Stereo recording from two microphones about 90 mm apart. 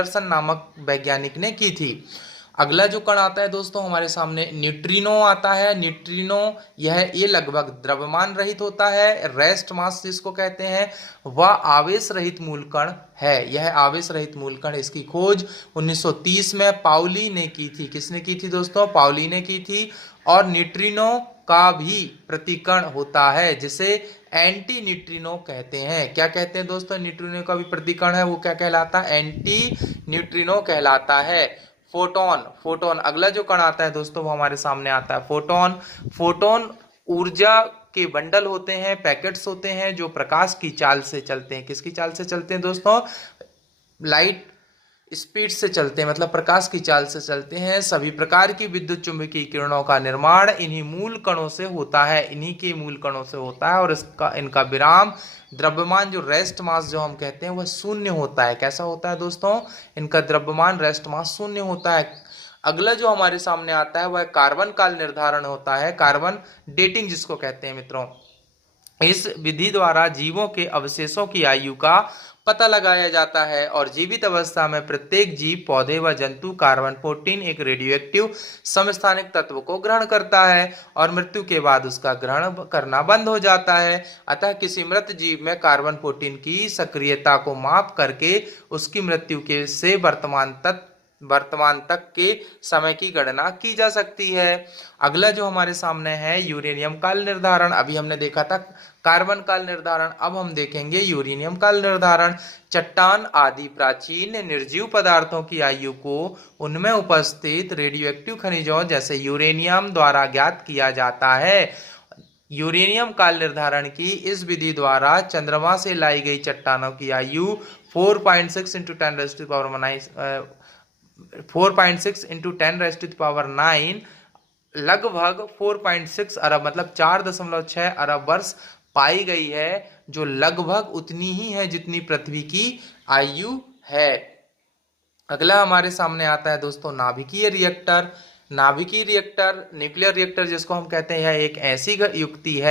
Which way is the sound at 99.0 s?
35° left (ahead or behind).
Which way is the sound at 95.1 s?
45° left (ahead or behind).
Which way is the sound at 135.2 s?
40° left (ahead or behind).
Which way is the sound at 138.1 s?
80° left.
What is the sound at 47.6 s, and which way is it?
A man's voice, 45° left (ahead or behind).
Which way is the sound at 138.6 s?
50° left (ahead or behind).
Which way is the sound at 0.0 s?
40° left (ahead or behind).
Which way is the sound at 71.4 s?
20° left (ahead or behind).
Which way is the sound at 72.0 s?
50° left (ahead or behind).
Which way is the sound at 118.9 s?
30° left (ahead or behind).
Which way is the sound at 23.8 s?
35° left (ahead or behind).